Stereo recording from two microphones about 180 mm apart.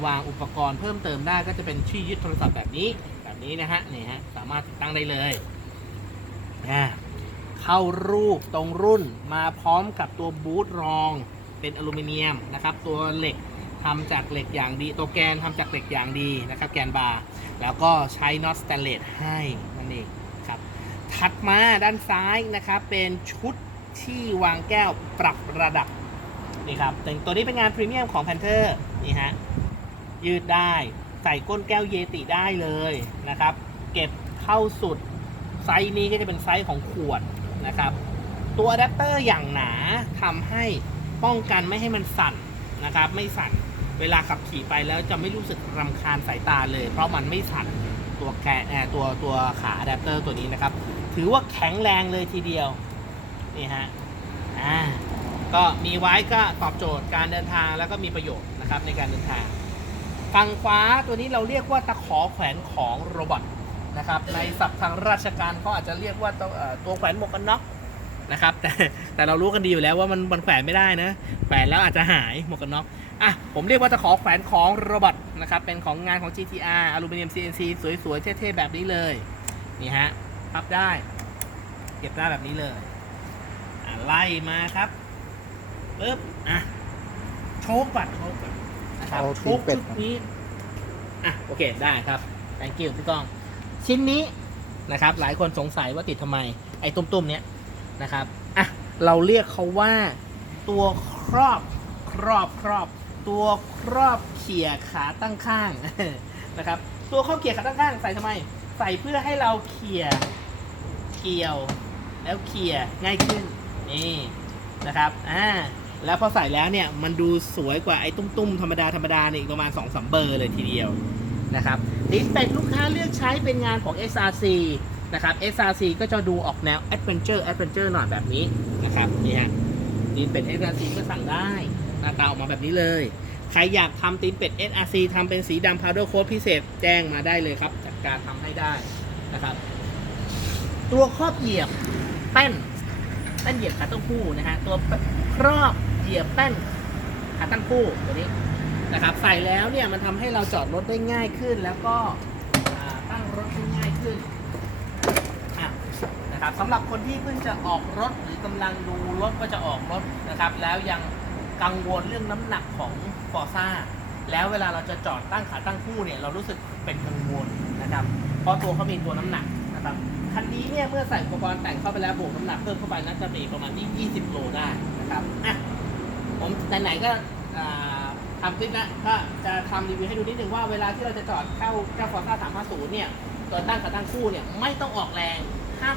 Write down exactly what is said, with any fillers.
วางอุปกรณ์เพิ่มเติมได้ก็จะเป็นที่ยึดโทรศัพท์แบบนี้แบบนี้นะฮะนี่ฮะสามารถติดตั้งได้เลยนะเข้ารูปตรงรุ่นมาพร้อมกับตัวบูทรองเป็นอลูมิเนียมนะครับตัวเหล็กทำจากเหล็กอย่างดีตัวแกนทำจากเหล็กอย่างดีนะครับแกนบาร์แล้วก็ใช้น็อตสแตนเลสให้นั่นเองครับถัดมาด้านซ้ายนะครับเป็นชุดที่วางแก้วปรับระดับนี่ครับแต่ตัวนี้เป็นงานพรีเมียมของ Panther นี่ฮะยืดได้ใส่ก้นแก้วเยติได้เลยนะครับเก็บเข้าสุดไซส์นี้ก็จะเป็นไซส์ของขวดนะครับตัวอะแดปเตอร์อย่างหนาทำให้ป้องกันไม่ให้มันสั่นนะครับไม่สั่นเวลาขับขี่ไปแล้วจะไม่รู้สึกรำคาญสายตาเลยเพราะมันไม่สั่นตัวแกนตัวตัวขาอะแดปเตอร์ตัวนี้นะครับถือว่าแข็งแรงเลยทีเดียวนี่ฮะอ่าก็มีไว้ก็ตอบโจทย์การเดินทางแล้วก็มีประโยชน์นะครับในการเดินทางฝั่งขวาตัวนี้เราเรียกว่าตะขอแขวนของโรบอทนะครับในศัพท์ทางราชการเขาอาจจะเรียกว่าตัวตัวแขวนหมวกกันน็อกนะครับแต่แต่เรารู้กันดีอยู่แล้วว่ามันมันแขวนไม่ได้นะแขวนแล้วอาจจะหายหมวกกันน็อกอ่ะผมเรียกว่าตะขอแขวนของโรบอทนะครับเป็นของงานของ จี ที อาร์ อลูมิเนียม ซี เอ็น ซี สวยๆเท่ๆแบบนี้เลยนี่ฮะพับได้เก็บได้แบบนี้เลยอ่ะไล่มาครับปึ๊บอ่ะโชคก่อนโชคก่อนนะครับโชคชุดนี้อ่ะโอเคได้ครับ thank you พี่ก้องชิ้นนี้นะครับหลายคนสงสัยว่าติดทำไมไอ้ตุ้มๆเนี้ยนะครับอ่ะเราเรียกเขาว่าตัวครอบครอบครอบตัวครอบเขี่ยขาตั้งข้างนะครับตัวครอบเขี่ยขาตั้งข้างใส่ทำไมใส่เพื่อให้เราเขี่ยเกี่ยวแล้วเขี่ยง่ายขึ้นนี่นะครับอ่าแล้วพอใส่แล้วเนี่ยมันดูสวยกว่าไอ้ตุ้มๆธรรมดาธรรมดาเนี่ยอีกประมาณ สองสาม เบอร์เลยทีเดียวนะครับดิสเปคลูกค้าเลือกใช้เป็นงานของ เอส อาร์ ซี นะครับ เอส อาร์ ซี ก็จะดูออกแนว Adventure Adventure หน่อยแบบนี้นะครับนี่ฮะตีนเป็ด เอส อาร์ ซี ก็สั่งได้หน้าตาออกมาแบบนี้เลยใครอยากทำตีนเป็ด เอส อาร์ ซี ทำเป็นสีดำ powder coat พิเศษแจ้งมาได้เลยครับจัดการทำให้ได้นะครับตัวครอบเหยียบแป้นแป้นเหยียบขาตั้งคู่นะฮะตัวครอบเหยียบแป้นขาตั้งคู่ตัวนี้นะครับใส่แล้วเนี่ยมันทำให้เราจอดรถได้ง่ายขึ้นแล้วก็ตั้งรถได้ง่ายขึ้นนะครับสำหรับคนที่เพิ่งจะออกรถหรือกำลังดูรถว่าจะออกรถนะครับแล้วยังกังวลเรื่องน้ำหนักของฟอร์ซ่าแล้วเวลาเราจะจอดตั้งขาตั้งคู่เนี่ยเรารู้สึกเป็นกังวลนะครับเพราะตัวเขามีตัวน้ำหนักนะครับคันนี้เนี่ยเมื่อใส่อุปกรณ์แต่งเข้าไปแล้วบวกน้ำหนักเพิ่มเข้าไปน่าจะมีประมาณที่ยี่สิบโลได้นะครับอ่ะผมไหนๆก็ทำคลิปนะก็จะทำรีวิวให้ดูนิดนึงว่าเวลาที่เราจะจอดเข้าเจ้าฟอร์ซ่าสามห้าศูนย์เนี่ยตัวตั้งขาตั้งคู่เนี่ยไม่ต้องออกแรงห้าม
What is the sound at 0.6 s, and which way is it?
Speech, 25° right (ahead or behind).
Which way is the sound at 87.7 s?
5° left (ahead or behind).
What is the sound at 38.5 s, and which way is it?
Speech, 30° right (ahead or behind).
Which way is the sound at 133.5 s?
45° right (ahead or behind).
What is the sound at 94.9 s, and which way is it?
Speech, 45° right (ahead or behind).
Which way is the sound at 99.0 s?
15° right (ahead or behind).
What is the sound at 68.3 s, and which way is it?
A woman's voice, 35° right (ahead or behind).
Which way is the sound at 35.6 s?
30° right (ahead or behind).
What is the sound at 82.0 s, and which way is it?
Speech, 15° right (ahead or behind).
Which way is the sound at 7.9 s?
20° right (ahead or behind).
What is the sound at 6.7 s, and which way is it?
Speech, 35° right (ahead or behind).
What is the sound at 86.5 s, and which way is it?
Speech, 25° right (ahead or behind).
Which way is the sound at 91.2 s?
50° right (ahead or behind).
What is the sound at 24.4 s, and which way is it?
Speech, 50° right (ahead or behind).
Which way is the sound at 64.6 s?
25° right (ahead or behind).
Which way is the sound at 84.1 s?
30° right (ahead or behind).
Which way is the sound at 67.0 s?
20° right (ahead or behind).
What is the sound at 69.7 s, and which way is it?
Speech, 35° right (ahead or behind).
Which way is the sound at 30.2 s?
45° right (ahead or behind).